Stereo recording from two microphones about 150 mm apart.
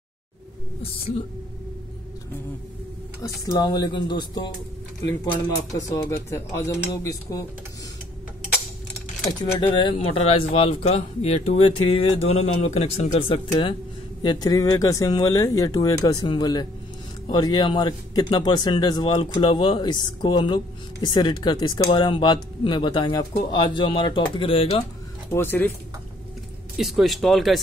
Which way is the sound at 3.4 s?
30° left (ahead or behind).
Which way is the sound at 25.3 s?
15° left (ahead or behind).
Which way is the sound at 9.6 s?
30° left (ahead or behind).